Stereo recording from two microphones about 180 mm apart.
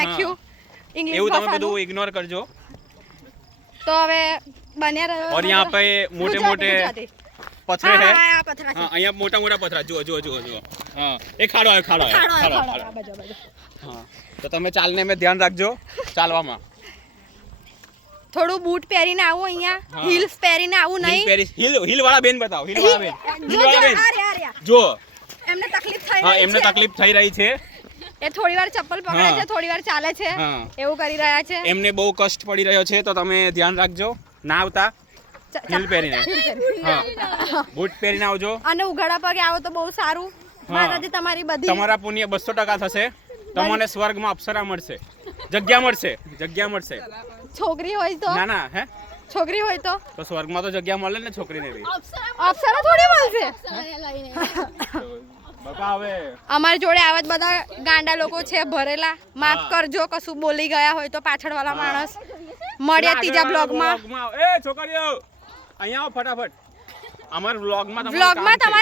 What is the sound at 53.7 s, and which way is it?
A woman's voice, 30° left (ahead or behind).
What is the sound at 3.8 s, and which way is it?
A woman's voice, 10° right (ahead or behind).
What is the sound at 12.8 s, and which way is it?
Speech, 35° right (ahead or behind).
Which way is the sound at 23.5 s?
60° right (ahead or behind).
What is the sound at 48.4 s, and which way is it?
A man's voice, 10° right (ahead or behind).